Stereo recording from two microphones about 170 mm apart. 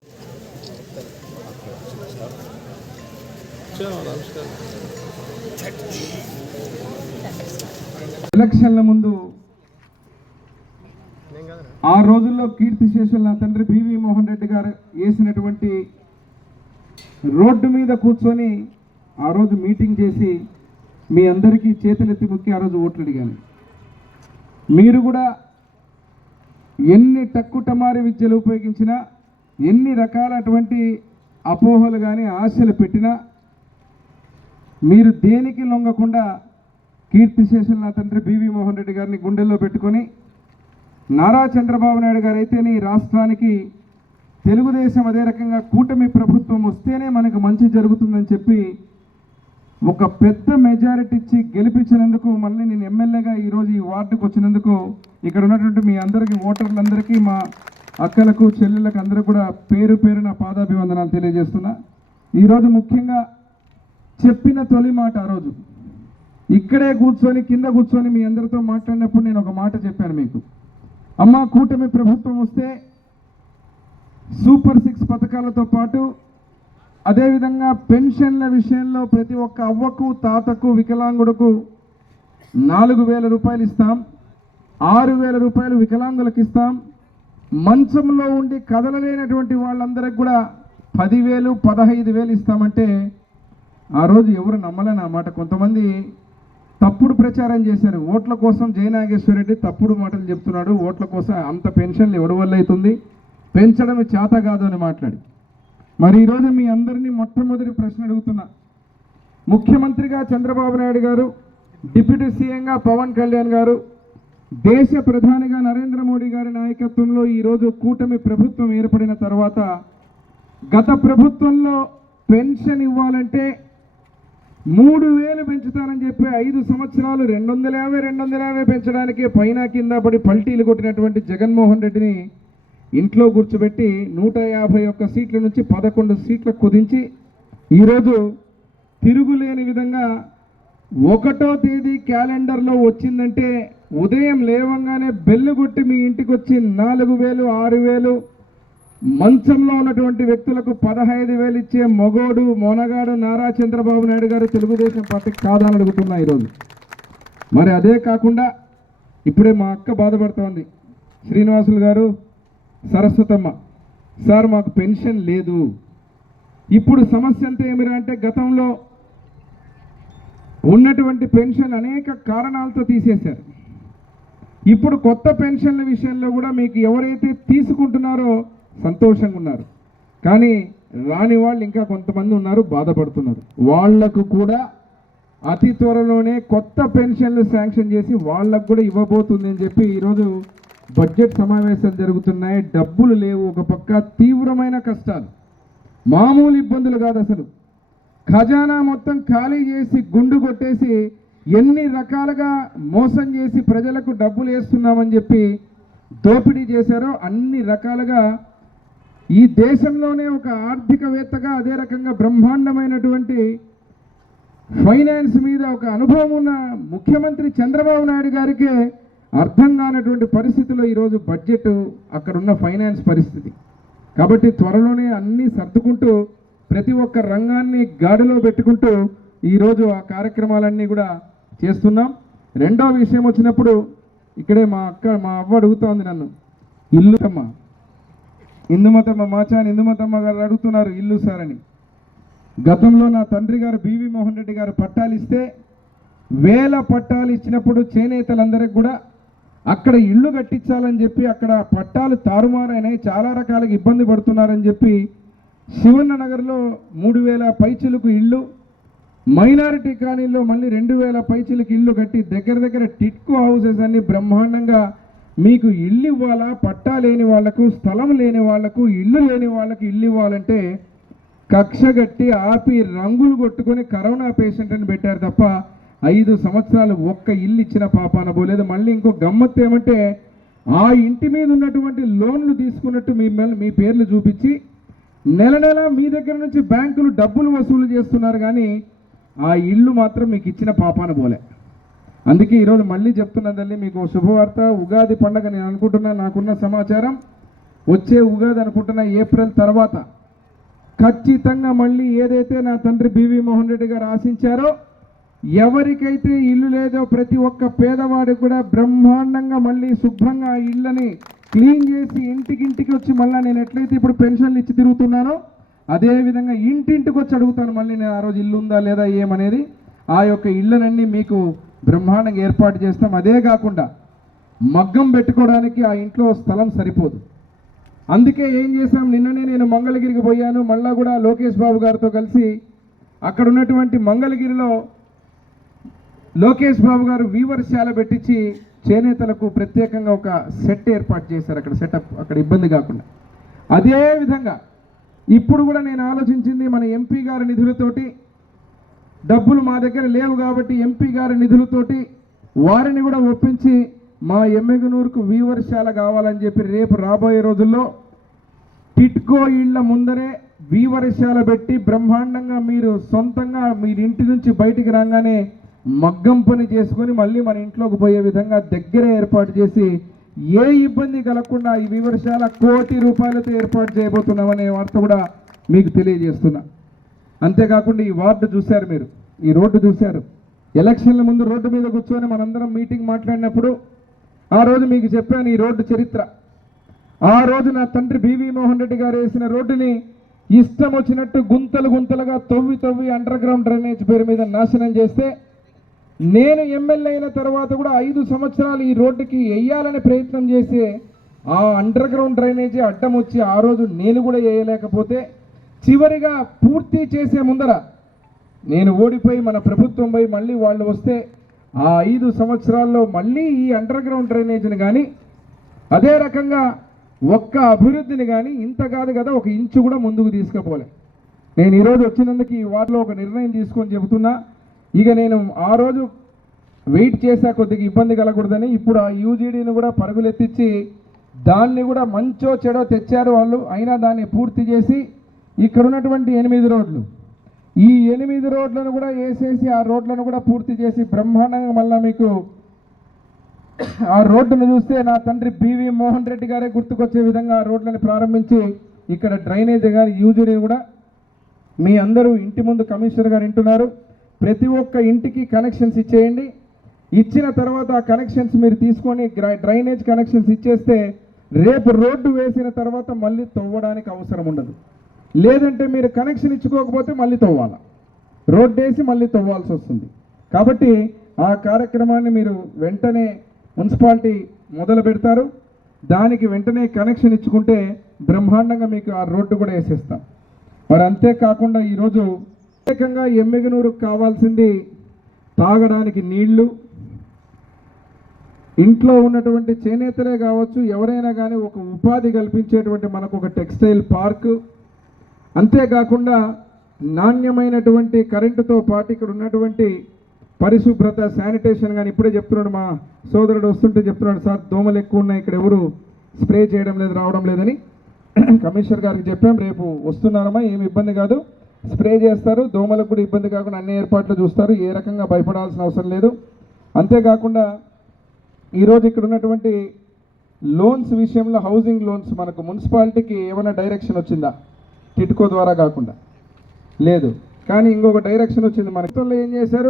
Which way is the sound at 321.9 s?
20° left (ahead or behind).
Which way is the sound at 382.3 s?
65° left (ahead or behind).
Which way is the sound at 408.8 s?
25° left (ahead or behind).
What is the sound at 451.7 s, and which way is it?
A man's voice, 25° left (ahead or behind).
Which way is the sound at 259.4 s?
20° left (ahead or behind).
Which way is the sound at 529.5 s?
5° left (ahead or behind).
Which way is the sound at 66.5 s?
15° left (ahead or behind).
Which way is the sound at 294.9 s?
35° left (ahead or behind).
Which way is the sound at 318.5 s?
15° left (ahead or behind).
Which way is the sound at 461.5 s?
20° left (ahead or behind).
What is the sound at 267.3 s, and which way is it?
Speech, 70° left (ahead or behind).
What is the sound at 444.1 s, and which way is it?
A man's voice, 30° left (ahead or behind).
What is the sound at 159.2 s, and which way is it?
A man's voice, 20° left (ahead or behind).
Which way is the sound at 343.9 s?
25° left (ahead or behind).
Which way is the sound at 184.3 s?
35° left (ahead or behind).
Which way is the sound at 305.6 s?
15° left (ahead or behind).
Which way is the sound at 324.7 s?
25° left (ahead or behind).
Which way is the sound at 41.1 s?
15° left (ahead or behind).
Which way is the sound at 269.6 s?
15° left (ahead or behind).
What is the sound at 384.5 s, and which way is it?
A man's voice, 20° left (ahead or behind).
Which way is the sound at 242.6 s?
20° left (ahead or behind).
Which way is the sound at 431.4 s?
25° left (ahead or behind).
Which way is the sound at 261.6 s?
75° left (ahead or behind).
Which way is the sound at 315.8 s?
20° left (ahead or behind).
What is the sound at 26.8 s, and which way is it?
A man's voice, 15° left (ahead or behind).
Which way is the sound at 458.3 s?
25° left (ahead or behind).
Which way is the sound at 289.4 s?
20° left (ahead or behind).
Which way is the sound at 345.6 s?
20° left (ahead or behind).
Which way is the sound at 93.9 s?
20° left (ahead or behind).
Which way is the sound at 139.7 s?
15° left (ahead or behind).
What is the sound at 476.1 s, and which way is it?
A man's voice, 20° left (ahead or behind).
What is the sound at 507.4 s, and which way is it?
A man's voice, 30° left (ahead or behind).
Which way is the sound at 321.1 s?
20° left (ahead or behind).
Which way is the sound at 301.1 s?
25° left (ahead or behind).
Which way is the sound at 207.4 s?
25° left (ahead or behind).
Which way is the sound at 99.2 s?
10° left (ahead or behind).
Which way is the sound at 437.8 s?
Centre (ahead or behind).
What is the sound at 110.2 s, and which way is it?
A man's voice, 15° left (ahead or behind).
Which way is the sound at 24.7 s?
20° left (ahead or behind).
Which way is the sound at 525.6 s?
25° left (ahead or behind).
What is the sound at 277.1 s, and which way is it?
A man's voice, 20° left (ahead or behind).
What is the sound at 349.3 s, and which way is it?
A man's voice, 20° left (ahead or behind).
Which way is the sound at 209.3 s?
25° left (ahead or behind).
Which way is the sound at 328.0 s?
30° left (ahead or behind).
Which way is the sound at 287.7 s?
70° left (ahead or behind).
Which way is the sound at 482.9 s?
25° left (ahead or behind).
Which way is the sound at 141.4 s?
25° left (ahead or behind).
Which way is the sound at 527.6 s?
20° left (ahead or behind).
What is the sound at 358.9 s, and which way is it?
A man's voice, 25° left (ahead or behind).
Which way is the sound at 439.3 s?
20° left (ahead or behind).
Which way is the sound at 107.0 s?
10° left (ahead or behind).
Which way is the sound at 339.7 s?
25° left (ahead or behind).